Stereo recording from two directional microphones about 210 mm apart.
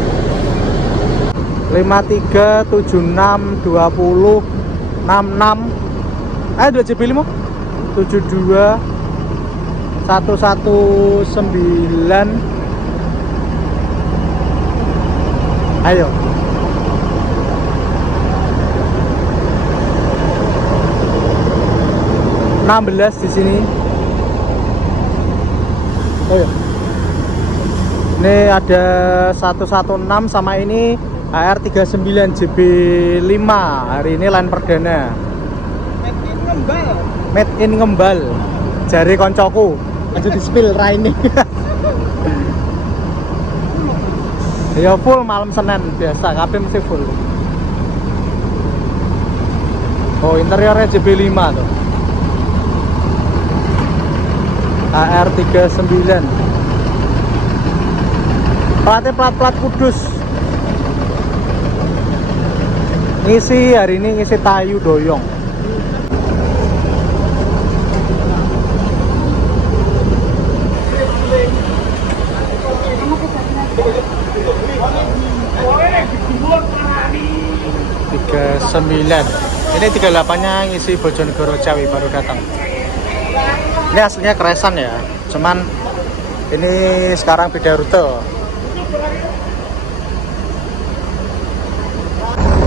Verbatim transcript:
lima tiga tujuh enam dua nol enam enam. Ayo dua J B lima tujuh dua satu satu sembilan. Ayo. enam belas di sini. Oh ya. Ini ada satu satu enam sama ini H R tiga puluh sembilan J B lima. Hari ini line perdana. Made in Ngembal. Made in Ngembal. Jari koncoku. Aja di spill raine. Ya full malam Senin biasa, kabeh mesti full. Oh, interiornya J B lima tuh. H R tiga puluh sembilan. Platnya plat-plat Kudus. Ngisi hari ini ngisi Tayu Doyong. tiga puluh sembilan. Ini tiga puluh delapan-nya ngisi Bojonegoro Ciawi baru datang. Ini aslinya Kresan ya, cuman ini sekarang beda rute.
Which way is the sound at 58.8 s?
10° left (ahead or behind).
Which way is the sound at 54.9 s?
10° left (ahead or behind).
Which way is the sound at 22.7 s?
10° left (ahead or behind).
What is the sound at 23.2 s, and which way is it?
Speech, 10° left (ahead or behind).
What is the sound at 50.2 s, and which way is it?
Speech, 10° left (ahead or behind).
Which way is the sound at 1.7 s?
10° left (ahead or behind).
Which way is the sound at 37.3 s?
10° left (ahead or behind).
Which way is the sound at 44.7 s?
10° left (ahead or behind).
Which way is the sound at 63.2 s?
10° left (ahead or behind).